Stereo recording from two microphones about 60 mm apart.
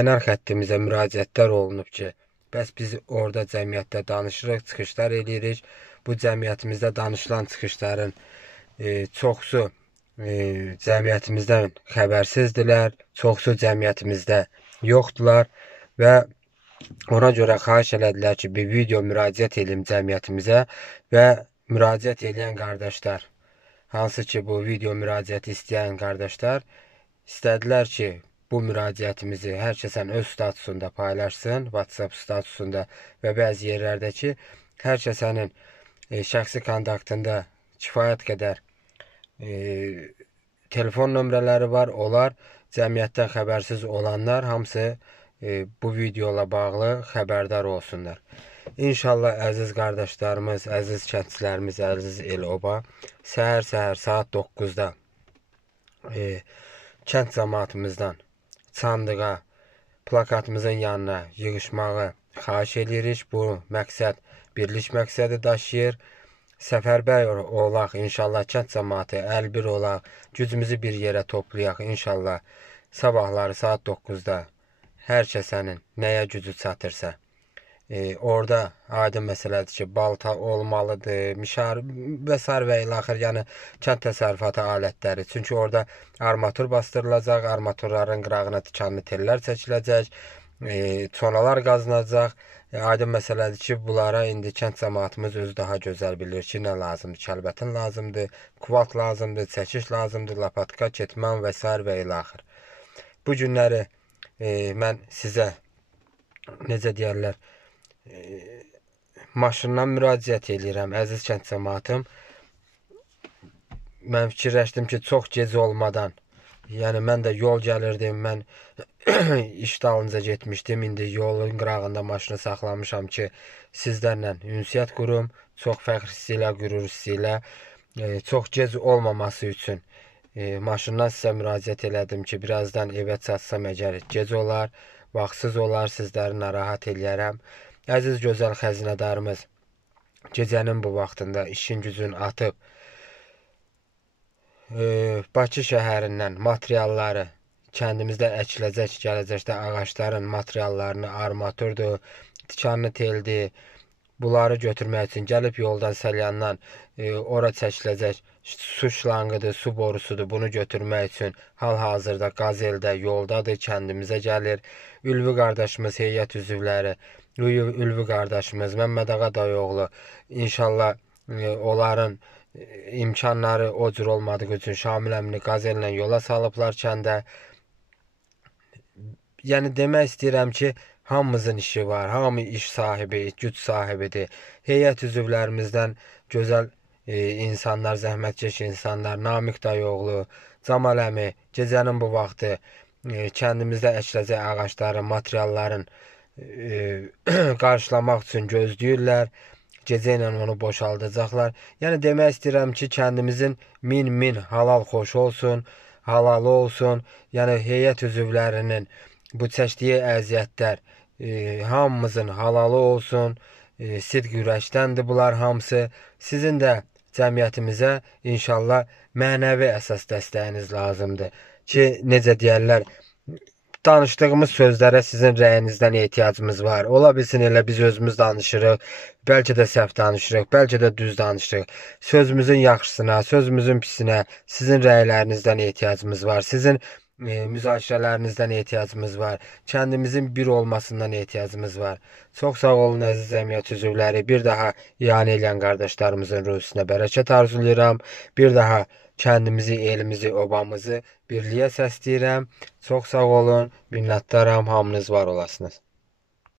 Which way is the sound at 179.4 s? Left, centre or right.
Left.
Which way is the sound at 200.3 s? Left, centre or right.
Left.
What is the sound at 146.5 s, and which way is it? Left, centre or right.
Speech, left.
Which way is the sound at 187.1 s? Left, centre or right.
Left.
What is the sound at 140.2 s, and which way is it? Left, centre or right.
Speech, left.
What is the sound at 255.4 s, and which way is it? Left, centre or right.
Speech, centre.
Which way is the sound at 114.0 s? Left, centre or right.
Left.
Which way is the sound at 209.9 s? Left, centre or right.
Left.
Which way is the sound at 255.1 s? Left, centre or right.
Centre.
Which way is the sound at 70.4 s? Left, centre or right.
Left.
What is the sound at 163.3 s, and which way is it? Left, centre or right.
Speech, left.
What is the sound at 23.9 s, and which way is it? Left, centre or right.
Speech, left.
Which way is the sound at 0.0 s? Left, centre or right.
Left.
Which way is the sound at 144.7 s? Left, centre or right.
Left.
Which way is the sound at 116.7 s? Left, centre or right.
Left.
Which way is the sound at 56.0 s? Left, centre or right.
Left.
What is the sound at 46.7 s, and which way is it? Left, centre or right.
Speech, left.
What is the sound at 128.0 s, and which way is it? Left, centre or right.
A man's voice, left.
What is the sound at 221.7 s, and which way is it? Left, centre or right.
Speech, left.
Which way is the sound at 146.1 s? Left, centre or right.
Left.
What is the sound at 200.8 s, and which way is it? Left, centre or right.
Speech, left.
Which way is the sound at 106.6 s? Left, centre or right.
Left.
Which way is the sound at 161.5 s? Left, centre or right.
Left.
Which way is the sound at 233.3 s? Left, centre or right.
Left.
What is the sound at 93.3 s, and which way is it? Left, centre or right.
Speech, left.